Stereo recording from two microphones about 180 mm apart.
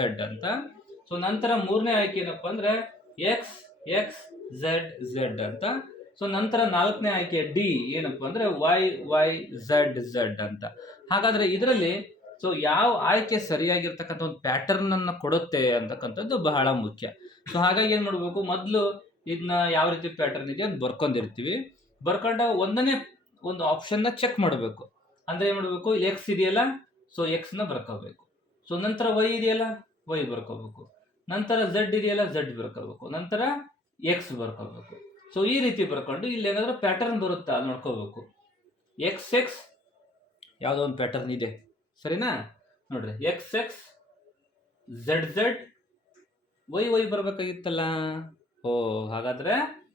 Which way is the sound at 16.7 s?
25° left (ahead or behind).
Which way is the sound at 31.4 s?
25° left (ahead or behind).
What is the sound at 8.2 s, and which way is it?
Speech, 20° left (ahead or behind).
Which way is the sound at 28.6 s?
25° left (ahead or behind).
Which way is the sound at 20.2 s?
25° left (ahead or behind).